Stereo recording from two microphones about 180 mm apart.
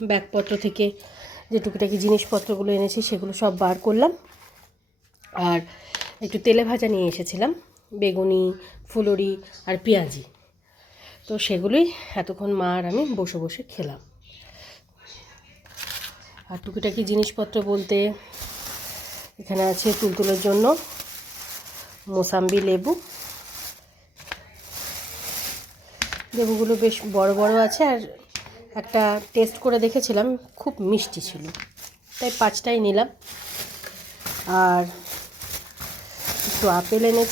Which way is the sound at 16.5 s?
20° right (ahead or behind).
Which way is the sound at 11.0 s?
5° left (ahead or behind).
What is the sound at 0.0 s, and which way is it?
Speech, 40° right (ahead or behind).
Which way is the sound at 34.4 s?
20° right (ahead or behind).